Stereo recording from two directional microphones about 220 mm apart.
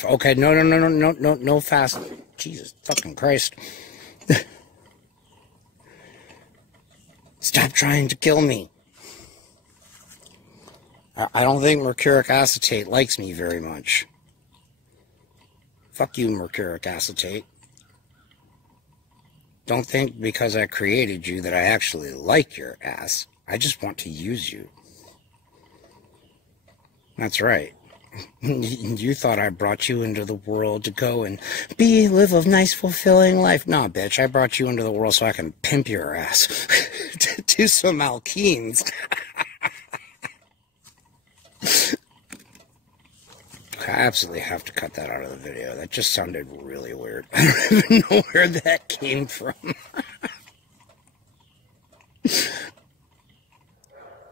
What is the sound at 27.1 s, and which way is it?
Speech, 45° left (ahead or behind).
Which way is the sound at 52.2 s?
45° left (ahead or behind).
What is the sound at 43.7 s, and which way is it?
Speech, 50° left (ahead or behind).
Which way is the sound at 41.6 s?
45° left (ahead or behind).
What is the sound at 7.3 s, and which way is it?
Speech, 45° left (ahead or behind).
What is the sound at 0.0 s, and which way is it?
Speech, 45° left (ahead or behind).